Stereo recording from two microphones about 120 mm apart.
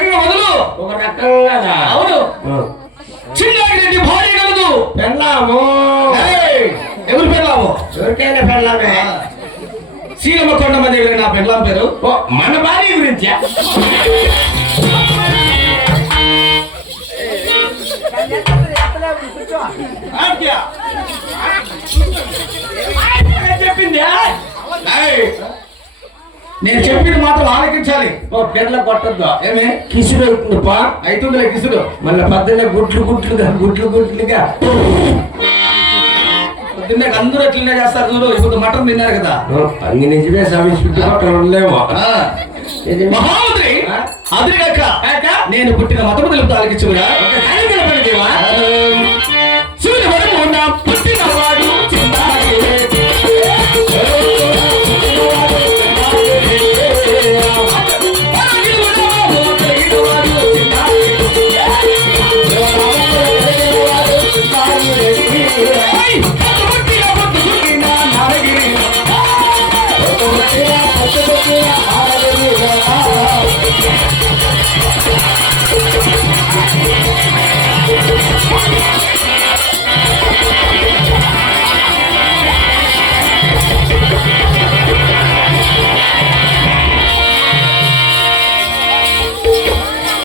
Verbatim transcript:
మొదలు ఒక రకంగా అవును చిన్నగిరెడ్డి భార్య కలదు పెళ్ళాము ఎవరు పెళ్ళాము ఎవరికైనా పెళ్ళామే సీలమ్మ కొండమదేవి నా పెళ్ళాం పేరు మన భార్య గురించి చెప్పింది నేను చెప్పింది మాత్రం ఆలకించాలి ఓ పెళ్ళ కొట్టద్దు ఏమే కిసుడు అవుతుంది పా అవుతుందిలే కిసుడు మళ్ళీ పద్దెనే గుట్లు గుట్లుగా గుట్లు గుట్లుగా పొద్దున్నే అందరూ ఎట్లనే చేస్తారు చూడు ఇప్పుడు మటన్ తిన్నారు కదా అన్ని నిజమే సమీక్షలేమో మహామంత్రి అది కాక నేను పుట్టిన మతము తెలుపుతూ ఆలకించుగా పుట్టినవాడు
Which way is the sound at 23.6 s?
40° right (ahead or behind).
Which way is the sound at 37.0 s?
40° right (ahead or behind).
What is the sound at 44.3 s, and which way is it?
A man's voice, 40° right (ahead or behind).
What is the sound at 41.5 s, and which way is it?
A man's voice, 40° right (ahead or behind).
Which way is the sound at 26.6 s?
40° right (ahead or behind).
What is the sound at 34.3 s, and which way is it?
Music, 40° right (ahead or behind).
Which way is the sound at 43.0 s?
40° right (ahead or behind).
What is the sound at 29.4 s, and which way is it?
A man's voice, 40° right (ahead or behind).